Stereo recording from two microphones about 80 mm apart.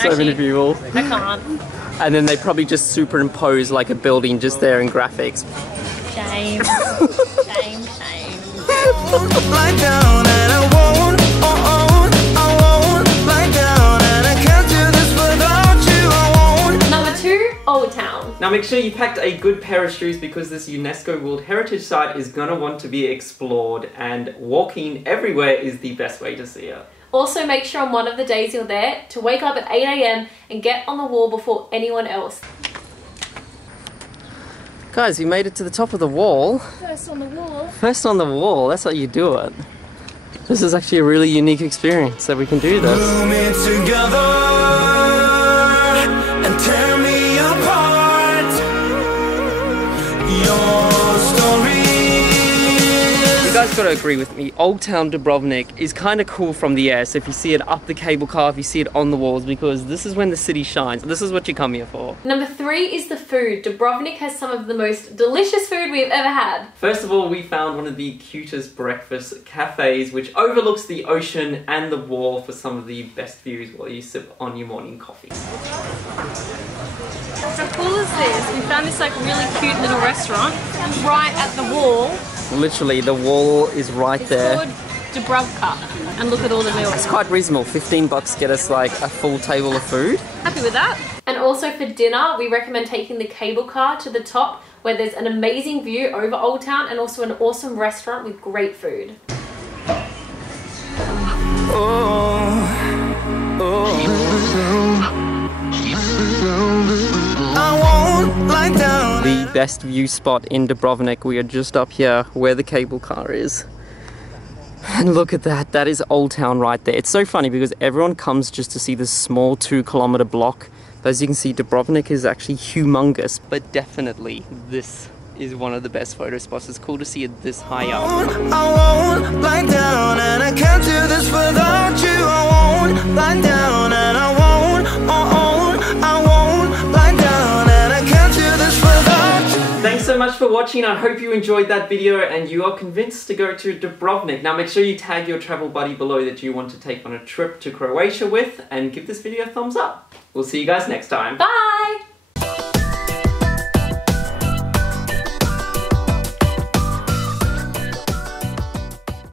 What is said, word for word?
so Actually, many people. I can't. And then they probably just superimpose like a building just there in graphics. Shame. Shame, shame. Lie down and I won't, oh, oh, I won't lie down and I can't do this without you, I won't. Number two, Old Town. Now make sure you packed a good pair of shoes because this UNESCO World Heritage Site is gonna want to be explored, and walking everywhere is the best way to see it. Also make sure on one of the days you're there to wake up at eight A M and get on the wall before anyone else. Guys, we made it to the top of the wall. First on the wall. First on the wall, that's how you do it. This is actually a really unique experience that we can do this. Glue me together and tear me apart. Your story. You guys gotta agree with me, Old Town Dubrovnik is kind of cool from the air. So if you see it up the cable car, if you see it on the walls, because this is when the city shines. This is what you come here for. Number three is the food. Dubrovnik has some of the most delicious food we've ever had. First of all, we found one of the cutest breakfast cafes, which overlooks the ocean and the wall for some of the best views while you sip on your morning coffee. How cool is this? We found this like really cute little restaurant right at the wall. Literally, the wall is right it's there. It's called Dubrovka, and look at all the meals. It's quite reasonable. fifteen bucks get us like a full table of food. Happy with that. And also for dinner, we recommend taking the cable car to the top where there's an amazing view over Old Town and also an awesome restaurant with great food. Oh, oh. I won't lie down. The best view spot in Dubrovnik. We are just up here where the cable car is. And look at that, that is Old Town right there. It's so funny because everyone comes just to see this small two kilometer block. But as you can see, Dubrovnik is actually humongous. But definitely, this is one of the best photo spots. It's cool to see it this high up. I won't lie down and I can't do this without you. I won't lie down and I won't, oh, oh, I won't lie down and I can't do this without you. Thanks so much for watching. I hope you enjoyed that video and you are convinced to go to Dubrovnik. Now make sure you tag your travel buddy below that you want to take on a trip to Croatia with, and give this video a thumbs up. We'll see you guys next time. Bye!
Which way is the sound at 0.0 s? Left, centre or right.
Centre.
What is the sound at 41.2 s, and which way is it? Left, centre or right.
A woman's voice, centre.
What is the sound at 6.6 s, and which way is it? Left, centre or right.
Speech, left.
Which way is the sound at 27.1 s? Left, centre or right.
Centre.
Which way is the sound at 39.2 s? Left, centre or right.
Left.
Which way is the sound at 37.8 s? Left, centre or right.
Centre.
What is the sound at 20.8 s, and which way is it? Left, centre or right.
Speech, centre.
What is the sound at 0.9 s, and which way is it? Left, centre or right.
Speech, centre.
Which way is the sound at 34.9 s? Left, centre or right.
Centre.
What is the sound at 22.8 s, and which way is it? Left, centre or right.
A woman's voice, centre.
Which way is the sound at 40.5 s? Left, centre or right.
Left.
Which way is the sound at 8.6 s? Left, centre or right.
Centre.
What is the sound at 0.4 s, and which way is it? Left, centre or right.
Speech, centre.